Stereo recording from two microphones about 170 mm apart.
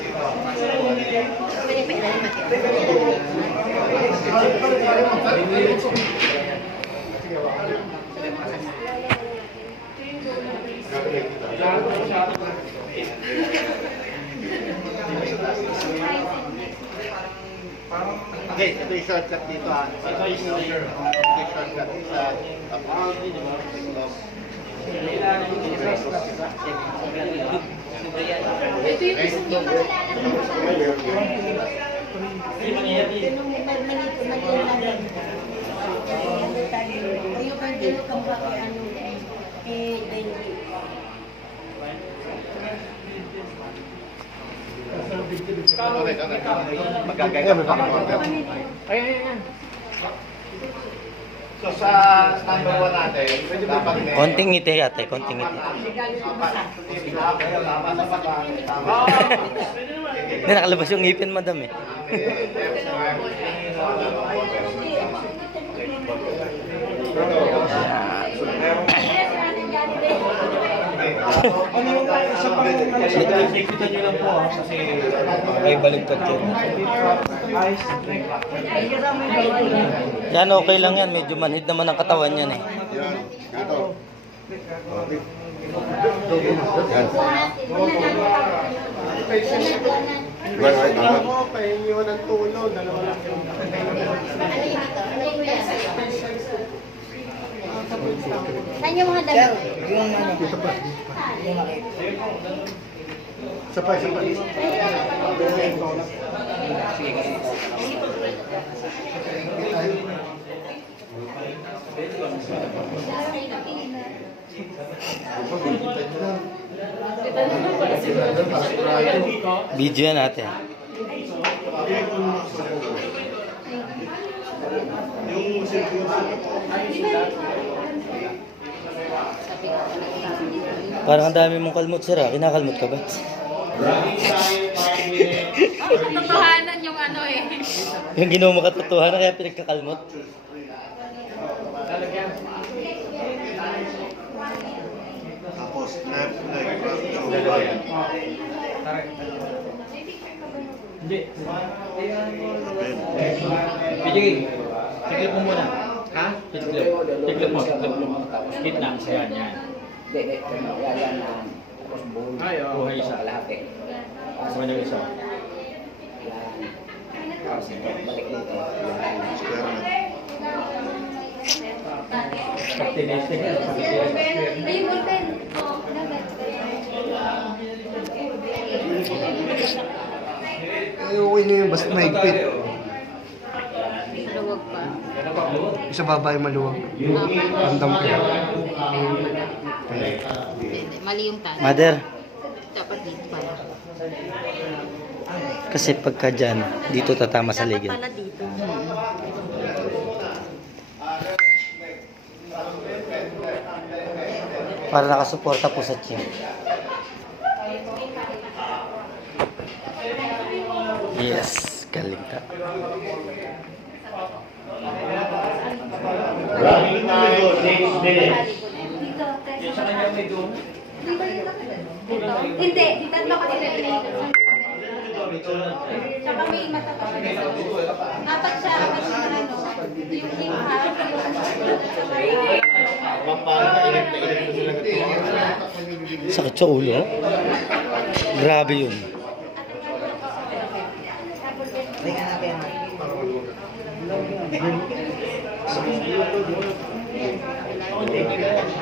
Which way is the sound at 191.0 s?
30° left (ahead or behind).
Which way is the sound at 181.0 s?
30° right (ahead or behind).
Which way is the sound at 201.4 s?
60° right (ahead or behind).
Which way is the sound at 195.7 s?
Centre (ahead or behind).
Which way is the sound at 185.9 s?
15° right (ahead or behind).